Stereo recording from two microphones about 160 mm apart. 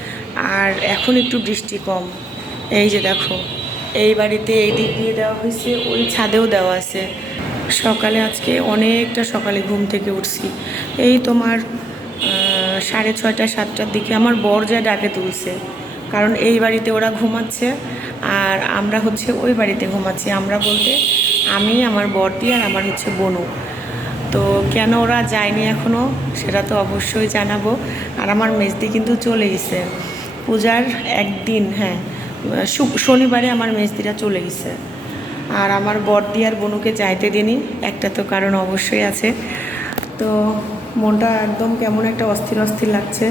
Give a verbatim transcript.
আর এখন একটু বৃষ্টি কম। এই যে দেখো, এই বাড়িতে এই দিক দিয়ে দেওয়া হয়েছে, ওই ছাদেও দেওয়া আছে। সকালে আজকে অনেকটা সকালে ঘুম থেকে উঠছি, এই তোমার সাড়ে ছয়টা সাতটার দিকে আমার বর যা ডাকে তুলছে, কারণ এই বাড়িতে ওরা ঘুমাচ্ছে আর আমরা হচ্ছে ওই বাড়িতে ঘুমাচ্ছি। আমরা বলতে আমি, আমার বরটি আর আমার হচ্ছে বোনু। তো কেন ওরা যায়নি এখনও সেটা তো অবশ্যই জানাবো। আর আমার মেজদি কিন্তু চলে গেছে পূজার একদিন, হ্যাঁ শনিবারে আমার মেজদিরা চলে গেছে। আর আমার বরদি আর বোনুকে যাইতে দিনি, একটা তো কারণ অবশ্যই আছে। তো মনটা একদম কেমন একটা অস্থির অস্থির লাগছে।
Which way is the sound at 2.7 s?
Centre (ahead or behind).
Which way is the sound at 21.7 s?
10° left (ahead or behind).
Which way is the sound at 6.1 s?
Centre (ahead or behind).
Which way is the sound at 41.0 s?
15° left (ahead or behind).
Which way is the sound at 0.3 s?
10° left (ahead or behind).